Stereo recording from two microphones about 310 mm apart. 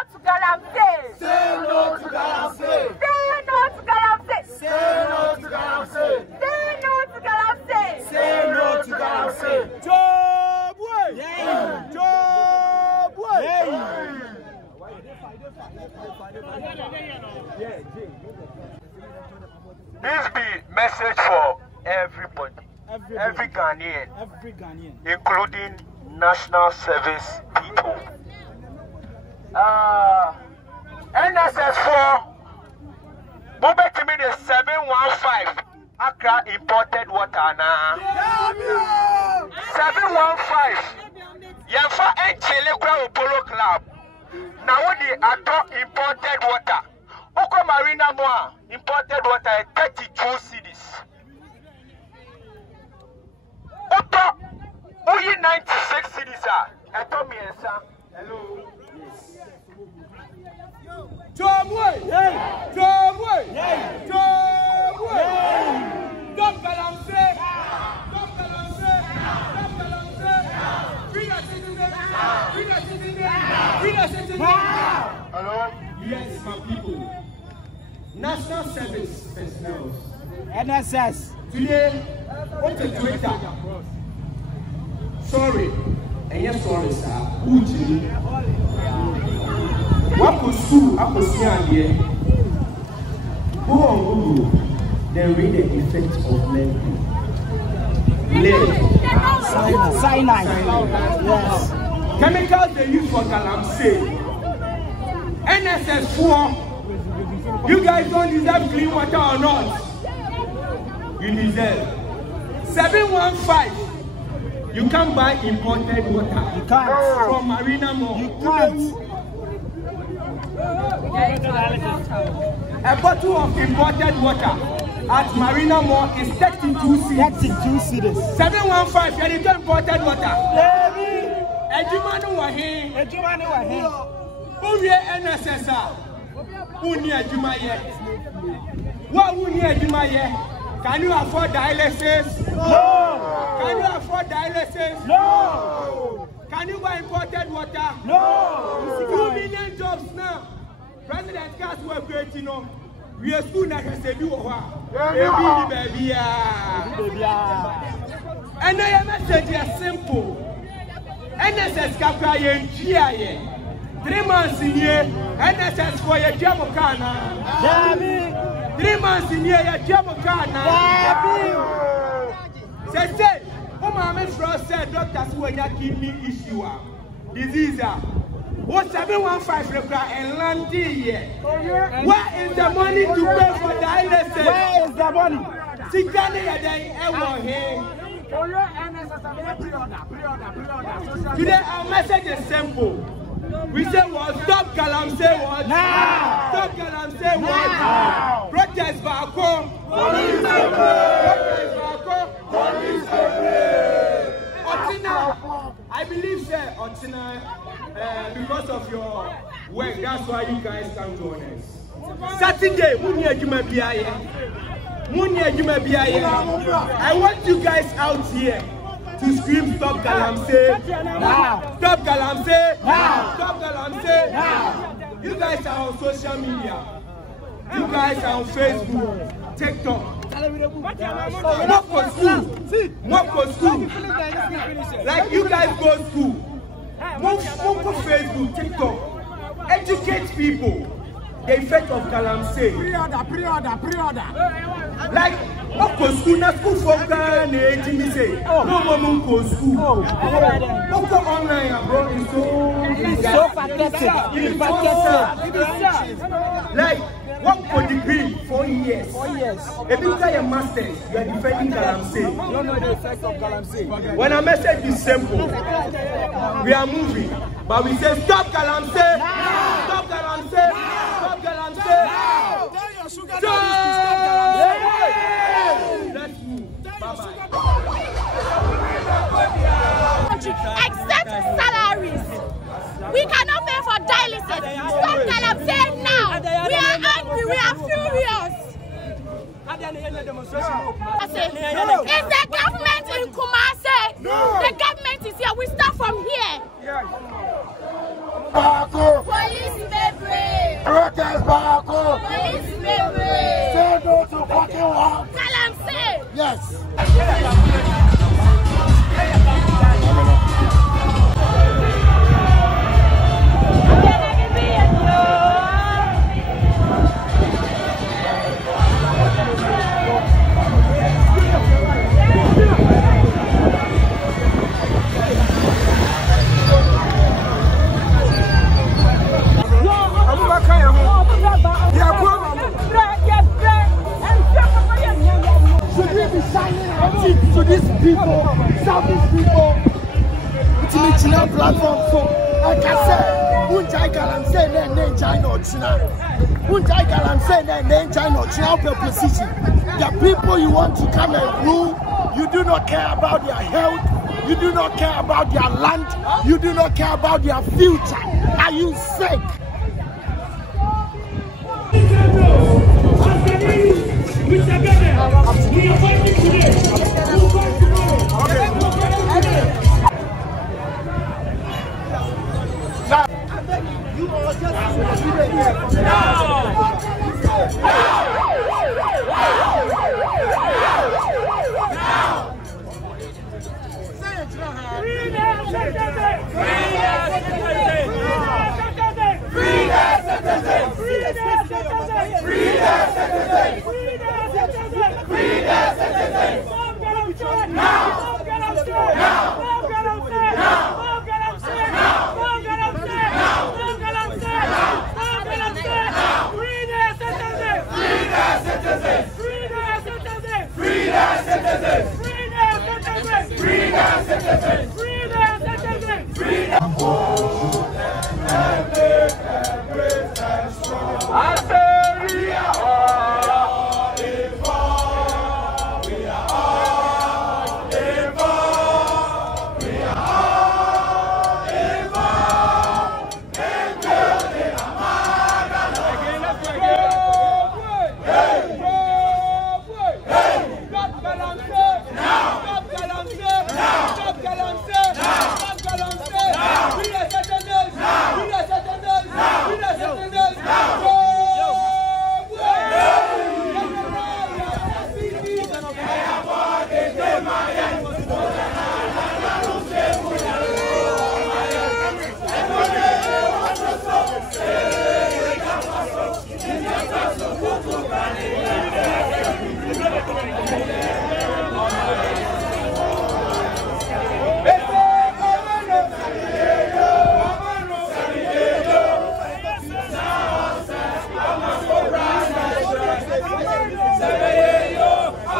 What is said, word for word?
to Galamsey! Say no to Galamsey! Say no to Galamsey! Say no to Galamsey! Say no to Galamsey! Say no to Galamsey! Job way! Yeah! Job way! Yeah! This be message for everybody, everybody. every Ghanaian, every Ghanaian, including national service people. Uh, N S S four, Bube to me the seven one five, Accra imported water now. seven one five, Yafa and Chile Polo Club. Now the Ato imported water. Oko Marina Moa imported water at thirty-two cities. Oto only ninety-six cities are. Ato Miensa. Hello. Jomwe! Hey! Jomwe! Hey! Jomwe! Hey! Don't Galamsey! Don't Galamsey! Don't Galamsey! We are citizens! We are citizens! We are citizens! Hello? Yes, my people. National service personnel. N S S. Today, what's the Twitter? Sorry. And yes, sorry, sir. Uji. What was Sue up to see here? Go on Google. Then read the effects of lead. Lead. Cyanide. Yes. Chemicals they use for Galamsey. N S S four. You guys don't deserve clean water or not? You deserve. seven one five. You can't buy imported water. You can't. From Marina Mall. You can't. A bottle of imported water at Marina Mall is thirty-two cities. thirty-two cities. seven one five. You need imported water. Baby. Ejumanu wahi. Ejumanu wahi. Who is N S S R? Who near Jumaye? What who near Jumaye? Can you afford dialysis? No. Can you afford dialysis? No. Can you buy imported water? No. Two million jobs now. President Cast were creating them. We are school that has a new one. Baby, baby. And the message is simple. N S S Capra and G I A. Three months in here, N S S for your Jamokana. Three months in here, your Jamokana. Say, say, oh, my friend said, doctors who have kidney issue, disease. What seven one five require and land here? Where is the money to pay for dialysis? Where is the money? Sikane ya day ever here. Today our message is simple. We say what? Stop Galamsey what? Now! Stop Galamsey what? Now! Protest Bako! Police Protest Bako! Police Otina! I believe, sir, Otina, uh, because of your work, that's why you guys can join us. Saturday, Munya Juma Biaye. Munya Juma Biaye. I want you guys out here to scream stop Galamsey now. Stop Galamsey now. Stop Galamsey now. You guys are on social media. You guys are on Facebook, TikTok. What for school? What for school? Like you guys go to school. Move, move to Facebook, TikTok. Educate people. The effect of Galamsey. Pre-order, pre-order, pre-order. Like Oko school na school for Ghana Jimise. No mom go school. Oko online bro is so so pathetic. It's pathetic. Like work for degree four years. Four years. If you got your masters, you are defending Galamsey. You don't know the effect of Galamsey. When a message is simple, we are moving, but we say stop Galamsey. Stop Galamsey. Stop Galamsey. Tell your sugar daddies to stop Galamsey. Let's move. Bye-bye. Accept salaries. We cannot pay for dialysis. Stop Galamsey now. We are angry. We are furious. Is the government in Kumasi? No. The government is here. We start from here. Yes. Police may brave. Protest Barako. Police may brave. Say no to fucking war. Galamsey. Yes. To these people, Southeast people, it's a China platform. So, like I said, Unjai Galamsey, then China or China. Unjai Galamsey, then China or China position. The people you want to come and rule, you do not care about their health, you do not care about their land, you do not care about their future. Are you sick? We are fighting today. We'll fight tomorrow. You are just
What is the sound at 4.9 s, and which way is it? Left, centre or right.
Chant, centre.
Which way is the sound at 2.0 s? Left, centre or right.
Centre.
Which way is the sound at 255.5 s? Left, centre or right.
Centre.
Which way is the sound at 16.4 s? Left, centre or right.
Left.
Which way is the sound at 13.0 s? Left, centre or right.
Centre.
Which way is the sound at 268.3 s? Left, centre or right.
Centre.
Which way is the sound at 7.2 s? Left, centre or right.
Centre.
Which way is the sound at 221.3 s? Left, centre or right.
Centre.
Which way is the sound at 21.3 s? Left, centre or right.
Centre.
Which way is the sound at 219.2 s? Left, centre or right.
Centre.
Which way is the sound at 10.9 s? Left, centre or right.
Centre.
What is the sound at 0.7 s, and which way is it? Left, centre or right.
Battle cry, centre.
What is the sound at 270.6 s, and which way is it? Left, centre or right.
Battle cry, centre.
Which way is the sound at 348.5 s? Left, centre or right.
Centre.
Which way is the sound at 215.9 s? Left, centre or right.
Centre.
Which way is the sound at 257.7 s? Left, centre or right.
Centre.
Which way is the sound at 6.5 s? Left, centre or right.
Centre.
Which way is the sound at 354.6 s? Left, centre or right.
Centre.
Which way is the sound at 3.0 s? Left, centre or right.
Centre.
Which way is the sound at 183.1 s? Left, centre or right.
Centre.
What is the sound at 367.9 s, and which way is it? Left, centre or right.
Music, centre.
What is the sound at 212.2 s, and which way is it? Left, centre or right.
A man's voice, centre.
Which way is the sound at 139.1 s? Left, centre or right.
Centre.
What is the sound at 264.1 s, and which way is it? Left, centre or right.
A man's voice, centre.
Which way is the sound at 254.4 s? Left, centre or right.
Centre.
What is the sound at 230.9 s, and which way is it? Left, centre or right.
A man's voice, centre.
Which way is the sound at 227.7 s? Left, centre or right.
Centre.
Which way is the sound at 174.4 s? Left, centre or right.
Centre.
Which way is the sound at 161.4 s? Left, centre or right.
Centre.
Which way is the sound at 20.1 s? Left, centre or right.
Centre.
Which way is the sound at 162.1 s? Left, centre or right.
Centre.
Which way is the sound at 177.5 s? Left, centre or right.
Centre.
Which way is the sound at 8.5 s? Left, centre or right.
Centre.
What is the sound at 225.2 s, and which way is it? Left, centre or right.
A man's voice, centre.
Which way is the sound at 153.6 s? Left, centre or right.
Centre.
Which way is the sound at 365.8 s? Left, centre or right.
Centre.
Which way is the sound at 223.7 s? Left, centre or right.
Centre.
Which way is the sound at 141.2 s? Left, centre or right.
Centre.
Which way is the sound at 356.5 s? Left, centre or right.
Centre.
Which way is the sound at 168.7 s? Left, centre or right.
Centre.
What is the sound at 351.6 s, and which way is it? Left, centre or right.
Speech, centre.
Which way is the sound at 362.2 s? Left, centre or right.
Centre.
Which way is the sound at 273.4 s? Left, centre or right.
Centre.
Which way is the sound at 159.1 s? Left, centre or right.
Centre.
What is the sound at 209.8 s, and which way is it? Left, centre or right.
A man's voice, centre.